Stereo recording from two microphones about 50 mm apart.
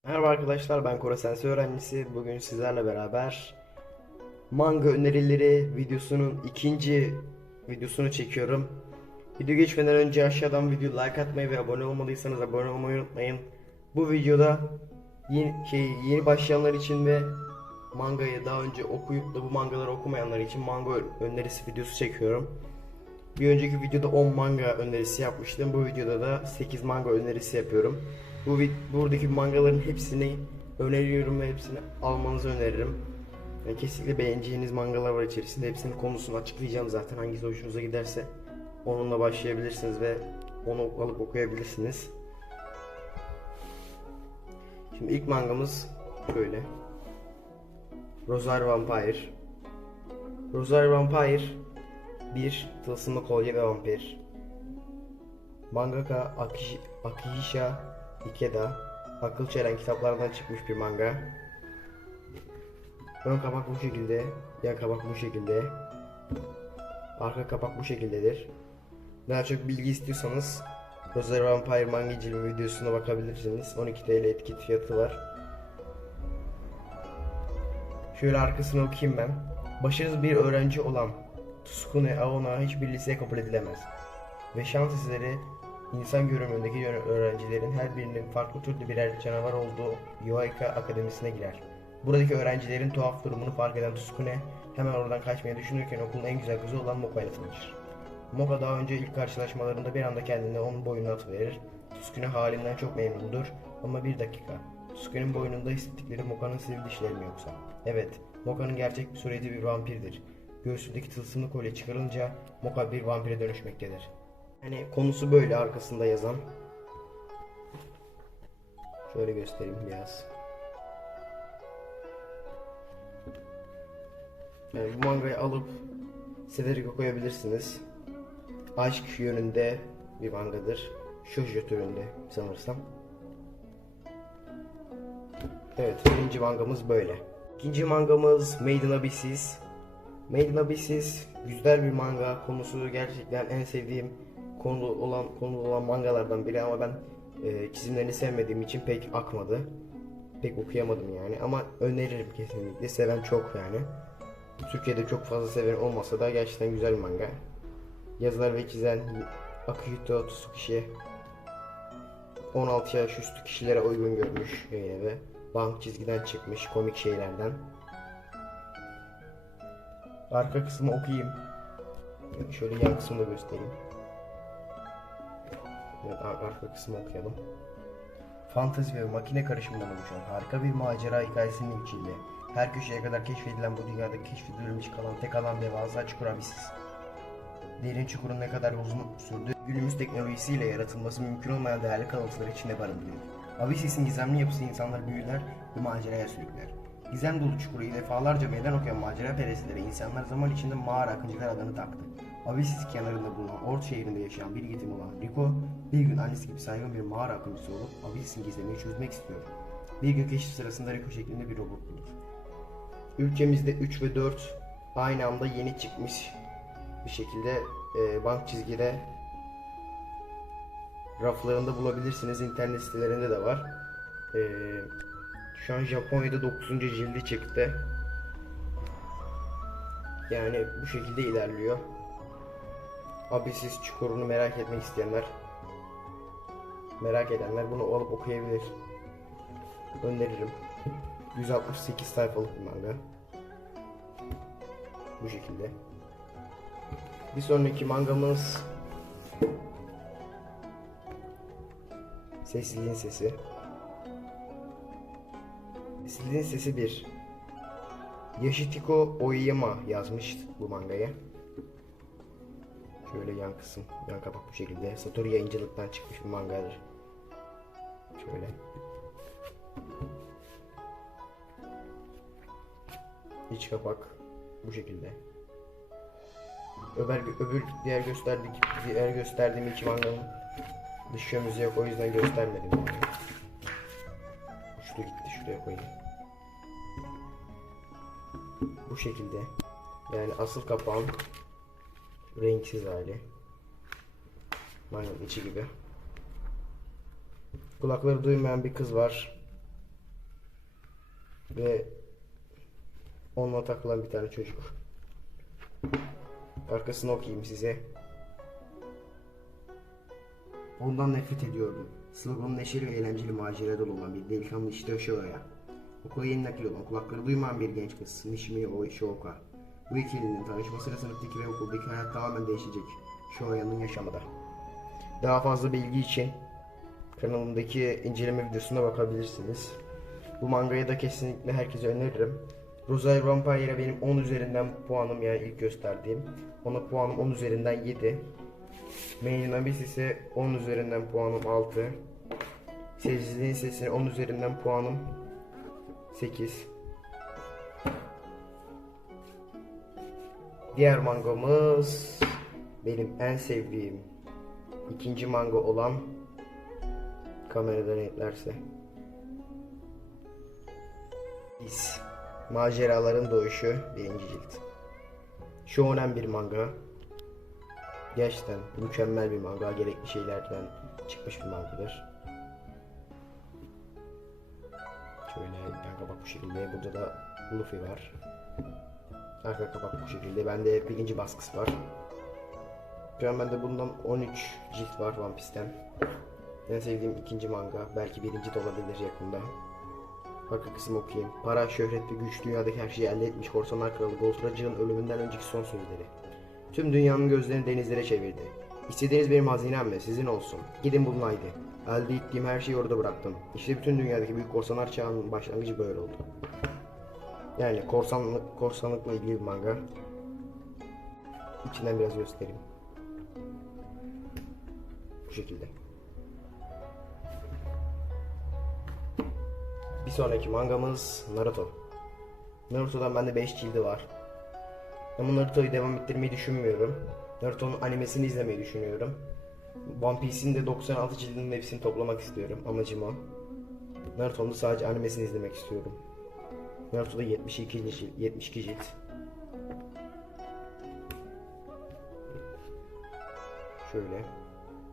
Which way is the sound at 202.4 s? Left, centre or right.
Centre.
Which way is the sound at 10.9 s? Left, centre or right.
Left.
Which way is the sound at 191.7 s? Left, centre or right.
Centre.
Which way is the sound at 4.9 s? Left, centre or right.
Left.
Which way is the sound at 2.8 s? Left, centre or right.
Centre.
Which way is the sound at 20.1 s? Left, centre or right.
Centre.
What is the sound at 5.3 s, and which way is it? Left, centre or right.
Speech, centre.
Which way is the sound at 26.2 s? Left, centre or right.
Centre.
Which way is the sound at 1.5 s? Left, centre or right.
Centre.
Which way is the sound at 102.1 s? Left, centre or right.
Centre.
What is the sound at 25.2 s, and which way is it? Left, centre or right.
A man's voice, left.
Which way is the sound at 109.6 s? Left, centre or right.
Left.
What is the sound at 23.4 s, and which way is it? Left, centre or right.
A man's voice, left.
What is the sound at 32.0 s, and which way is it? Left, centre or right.
A man's voice, left.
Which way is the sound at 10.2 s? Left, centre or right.
Left.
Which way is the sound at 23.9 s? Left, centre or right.
Left.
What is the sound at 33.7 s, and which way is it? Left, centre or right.
Speech, left.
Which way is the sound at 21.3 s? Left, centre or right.
Left.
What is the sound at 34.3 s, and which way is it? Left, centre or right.
Speech, left.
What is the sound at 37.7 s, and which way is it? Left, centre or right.
Speech, left.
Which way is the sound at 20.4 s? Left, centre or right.
Centre.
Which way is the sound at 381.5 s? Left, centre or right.
Centre.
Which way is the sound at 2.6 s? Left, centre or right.
Left.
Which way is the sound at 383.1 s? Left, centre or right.
Centre.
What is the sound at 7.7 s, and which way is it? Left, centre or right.
A man's voice, left.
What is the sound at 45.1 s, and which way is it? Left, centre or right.
Speech, left.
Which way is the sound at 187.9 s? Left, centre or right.
Centre.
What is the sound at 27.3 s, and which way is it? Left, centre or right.
Speech, left.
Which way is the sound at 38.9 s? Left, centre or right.
Left.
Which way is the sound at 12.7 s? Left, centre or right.
Left.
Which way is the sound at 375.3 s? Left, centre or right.
Centre.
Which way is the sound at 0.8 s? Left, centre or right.
Centre.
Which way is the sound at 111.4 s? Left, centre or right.
Left.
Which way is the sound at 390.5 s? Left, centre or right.
Centre.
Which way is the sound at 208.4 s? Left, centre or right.
Centre.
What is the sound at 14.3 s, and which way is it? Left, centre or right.
Mantra, left.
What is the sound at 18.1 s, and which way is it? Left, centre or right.
Speech, left.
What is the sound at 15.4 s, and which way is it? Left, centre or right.
Speech, centre.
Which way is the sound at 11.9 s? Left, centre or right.
Left.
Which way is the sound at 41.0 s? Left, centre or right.
Left.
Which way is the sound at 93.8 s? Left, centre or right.
Centre.